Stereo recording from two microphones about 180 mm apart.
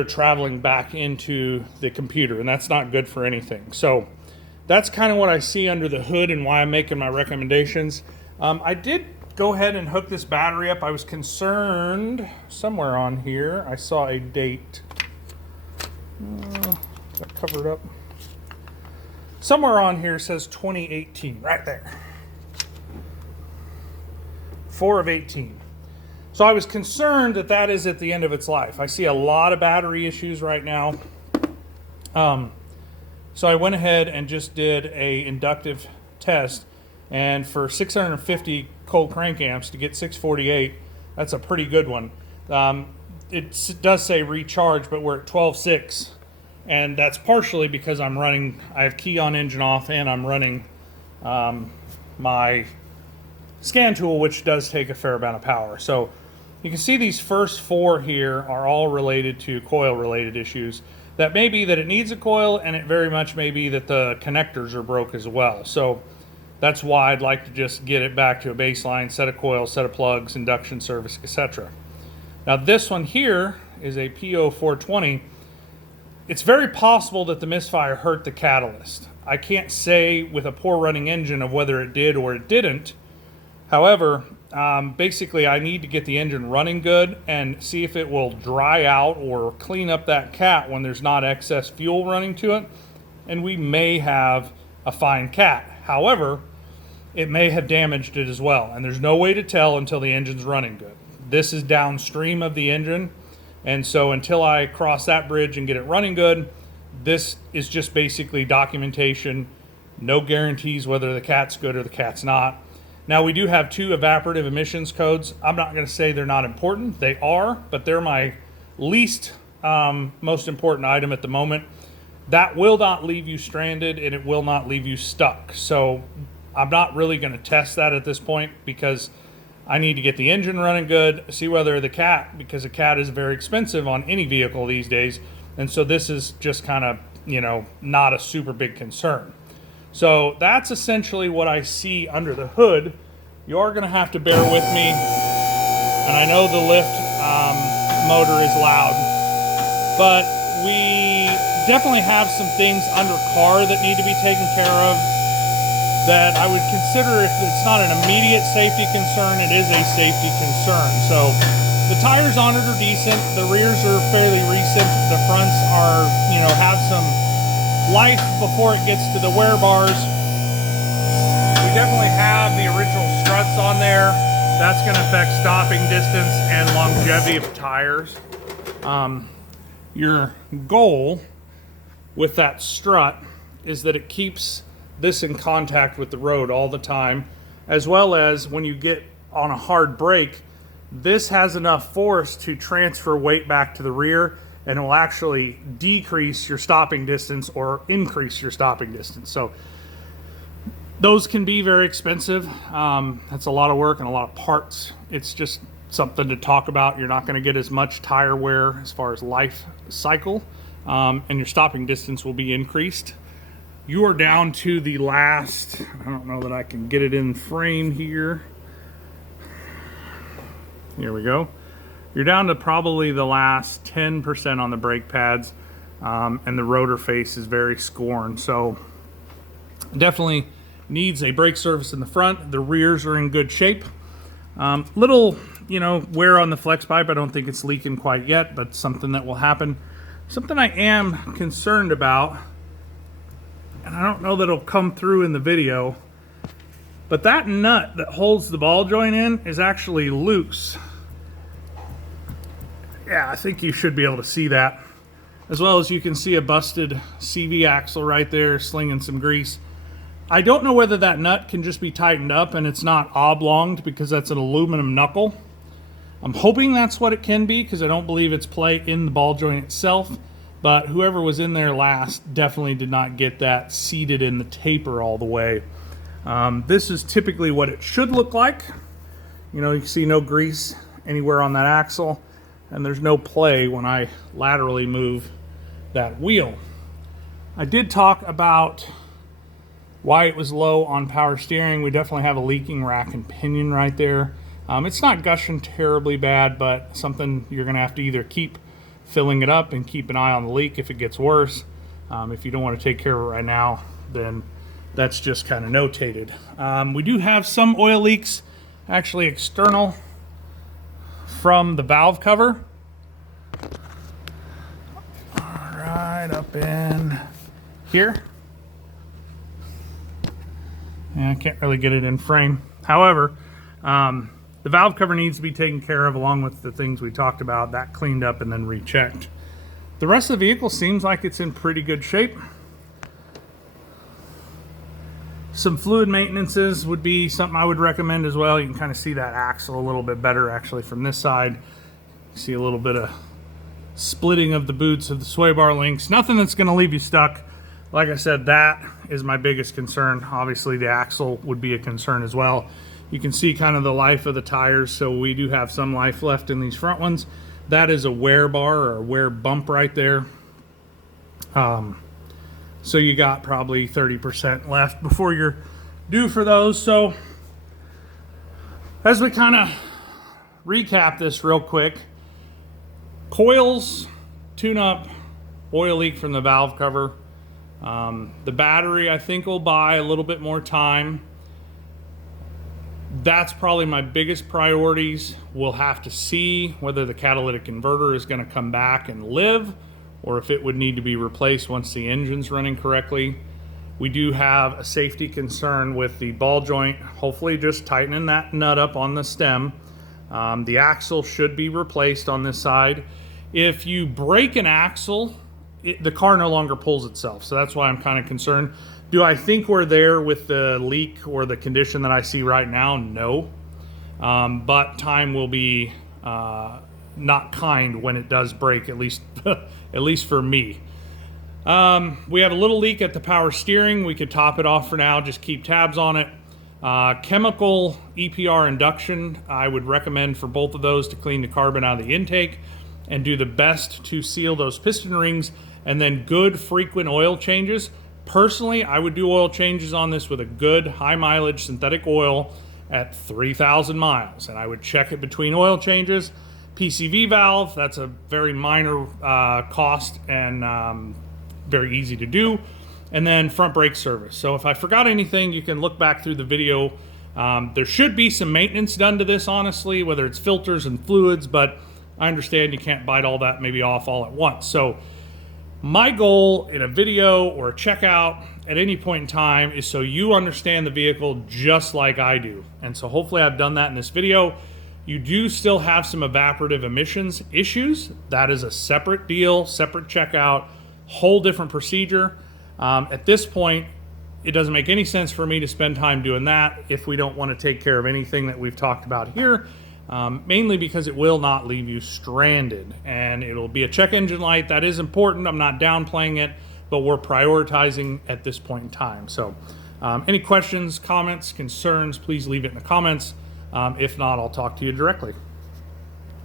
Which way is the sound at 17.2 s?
30° right (ahead or behind).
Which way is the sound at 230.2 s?
35° right (ahead or behind).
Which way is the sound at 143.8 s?
30° right (ahead or behind).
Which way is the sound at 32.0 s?
30° right (ahead or behind).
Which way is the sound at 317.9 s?
20° right (ahead or behind).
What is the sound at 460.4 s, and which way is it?
Speech, 35° right (ahead or behind).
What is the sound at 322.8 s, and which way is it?
Speech, 5° right (ahead or behind).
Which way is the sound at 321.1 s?
35° right (ahead or behind).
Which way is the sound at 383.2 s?
35° right (ahead or behind).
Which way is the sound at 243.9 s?
15° right (ahead or behind).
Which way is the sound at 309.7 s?
15° right (ahead or behind).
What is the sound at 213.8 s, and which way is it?
Speech, 55° right (ahead or behind).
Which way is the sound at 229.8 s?
25° right (ahead or behind).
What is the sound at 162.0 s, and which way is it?
Hum, 30° right (ahead or behind).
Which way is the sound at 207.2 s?
25° right (ahead or behind).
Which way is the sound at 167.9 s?
25° right (ahead or behind).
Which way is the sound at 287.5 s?
20° right (ahead or behind).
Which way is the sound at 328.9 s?
45° right (ahead or behind).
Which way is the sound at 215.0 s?
10° right (ahead or behind).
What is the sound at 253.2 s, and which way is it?
A man's voice, 15° right (ahead or behind).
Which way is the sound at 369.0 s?
15° right (ahead or behind).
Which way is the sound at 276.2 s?
15° right (ahead or behind).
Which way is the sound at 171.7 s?
20° right (ahead or behind).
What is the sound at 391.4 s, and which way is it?
Speech, 30° right (ahead or behind).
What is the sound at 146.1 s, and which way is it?
Speech, 30° right (ahead or behind).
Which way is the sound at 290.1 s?
30° right (ahead or behind).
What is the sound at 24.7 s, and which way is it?
Speech, 15° right (ahead or behind).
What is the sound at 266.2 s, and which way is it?
A man's voice, 20° right (ahead or behind).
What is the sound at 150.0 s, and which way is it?
Speech, 30° right (ahead or behind).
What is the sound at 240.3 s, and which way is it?
Speech, 5° right (ahead or behind).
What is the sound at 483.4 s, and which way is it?
A man's voice, 30° right (ahead or behind).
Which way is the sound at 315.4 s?
10° right (ahead or behind).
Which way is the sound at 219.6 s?
10° right (ahead or behind).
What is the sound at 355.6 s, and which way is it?
Speech, 15° right (ahead or behind).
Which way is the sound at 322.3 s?
25° right (ahead or behind).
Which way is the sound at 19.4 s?
25° right (ahead or behind).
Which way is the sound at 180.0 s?
45° right (ahead or behind).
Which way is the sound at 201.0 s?
25° right (ahead or behind).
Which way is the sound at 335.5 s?
20° right (ahead or behind).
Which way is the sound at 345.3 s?
30° right (ahead or behind).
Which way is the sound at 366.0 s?
25° right (ahead or behind).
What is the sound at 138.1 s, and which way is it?
Speech, 30° right (ahead or behind).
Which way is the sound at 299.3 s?
30° right (ahead or behind).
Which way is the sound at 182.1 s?
35° right (ahead or behind).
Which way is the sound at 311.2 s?
20° right (ahead or behind).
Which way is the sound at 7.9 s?
25° right (ahead or behind).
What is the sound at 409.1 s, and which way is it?
Speech, 20° right (ahead or behind).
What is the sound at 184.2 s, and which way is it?
Speech, 25° right (ahead or behind).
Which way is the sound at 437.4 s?
30° right (ahead or behind).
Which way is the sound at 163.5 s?
30° right (ahead or behind).